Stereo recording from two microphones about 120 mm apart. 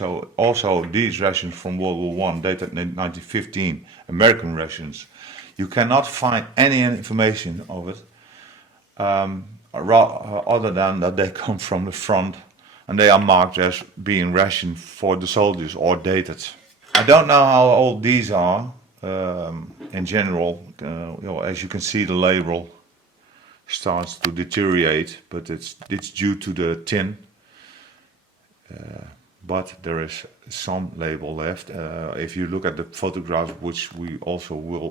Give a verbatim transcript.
So also these rations from World War One, dated nineteen fifteen, American rations. You cannot find any information of it, um, other than that they come from the front and they are marked as being ration for the soldiers or dated. I don't know how old these are um, in general. Uh, you know, as you can see, the label starts to deteriorate, but it's it's due to the tin. Uh, but there is some label left. Uh, if you look at the photograph, which we also will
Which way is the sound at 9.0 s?
25° right (ahead or behind).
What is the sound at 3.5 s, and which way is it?
Speech, 45° right (ahead or behind).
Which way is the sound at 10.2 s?
35° right (ahead or behind).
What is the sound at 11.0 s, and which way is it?
Speech, 50° right (ahead or behind).